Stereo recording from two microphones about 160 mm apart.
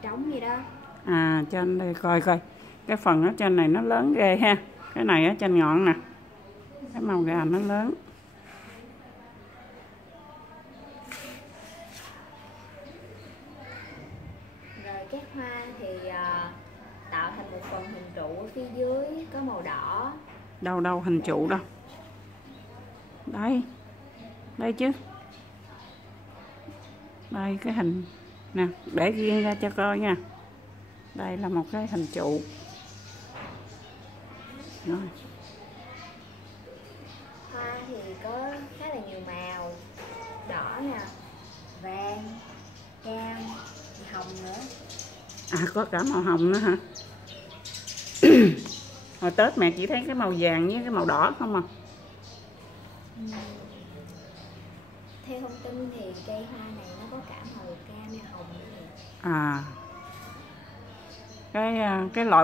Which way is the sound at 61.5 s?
10° left (ahead or behind).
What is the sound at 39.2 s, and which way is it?
Speech, 55° left (ahead or behind).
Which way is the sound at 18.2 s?
65° left (ahead or behind).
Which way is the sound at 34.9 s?
20° left (ahead or behind).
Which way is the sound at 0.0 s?
65° left (ahead or behind).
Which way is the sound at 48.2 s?
10° left (ahead or behind).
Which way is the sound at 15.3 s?
60° left (ahead or behind).